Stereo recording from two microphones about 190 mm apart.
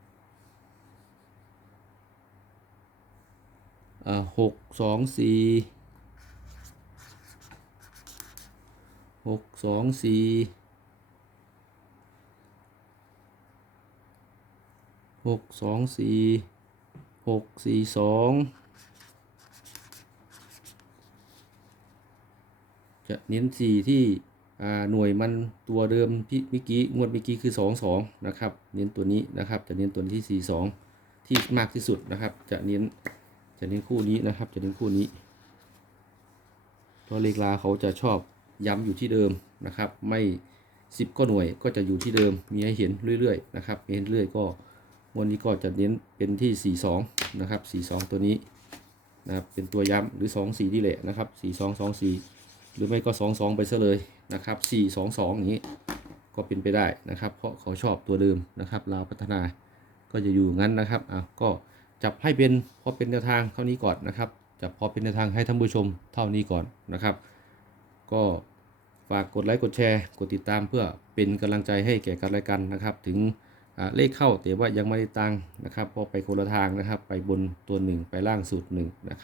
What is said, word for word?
อ่าหกสองสี่หกสองสี่หกสองสี่หกสี่สองจะเน้นสี่ที่หน่วยมันตัวเดิมที่เมื่อกี้งวดเมื่อกี้คือสองสองนะครับเน้นตัวนี้นะครับจะเน้นตัวที่สี่สองที่มากที่สุดนะครับจะเน้นจะเน้นคู่นี้นะครับจะเน้นคู่นี้เพราะเลขลาเขาจะชอบย้ำอยู่ที่เดิมนะครับไม่สิบก็หน่วยก็จะอยู่ที่เดิมมีให้เห็นเรื่อยๆนะครับเห็นเรื่อยก็วันนี้ก็จะเน้นเป็นที่สี่สองนะครับสี่สองตัวนี้นะครับเป็นตัวย้ำหรือสองสี่นี่แหละนะครับสี่สองสองสี่หรือไม่ก็สองสองไปซะเลยนะครับสี่สองสองอย่างนี้ก็เป็นไปได้นะครับเพราะเขาชอบตัวเดิมนะครับลาวพัฒนาก็จะอยู่งั้นนะครับอ่ะก็จับให้เป็นพอเป็นแนวทางเท่านี้ก่อนนะครับจับพอเป็นแนวทางให้ท่านผู้ชมเท่านี้ก่อนนะครับก็ฝากกดไลค์กดแชร์กดติดตามเพื่อเป็นกำลังใจให้แก่กันและกันนะครับถึงเลขเข้าแต่ว่ายังไม่ได้ตังนะครับเพราะไปคนละทางนะครับไปบนตัวหนึ่งไปล่างสูตรหนึ่งนะครับ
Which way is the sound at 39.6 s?
50° right (ahead or behind).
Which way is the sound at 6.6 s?
5° right (ahead or behind).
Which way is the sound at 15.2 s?
50° right (ahead or behind).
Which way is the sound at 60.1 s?
65° right (ahead or behind).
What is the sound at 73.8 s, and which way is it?
Speech, 65° right (ahead or behind).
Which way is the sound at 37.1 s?
40° right (ahead or behind).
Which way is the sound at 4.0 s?
55° right (ahead or behind).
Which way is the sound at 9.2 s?
55° right (ahead or behind).